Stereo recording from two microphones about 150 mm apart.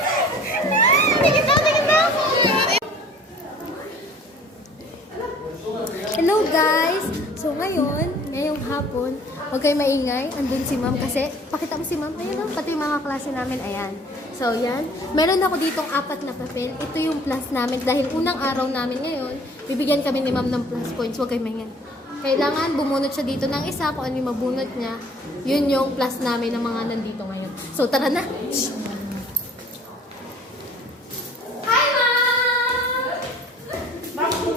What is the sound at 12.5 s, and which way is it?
A woman's voice, 15° left (ahead or behind).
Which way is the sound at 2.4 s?
35° right (ahead or behind).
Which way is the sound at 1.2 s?
35° left (ahead or behind).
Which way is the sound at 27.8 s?
Centre (ahead or behind).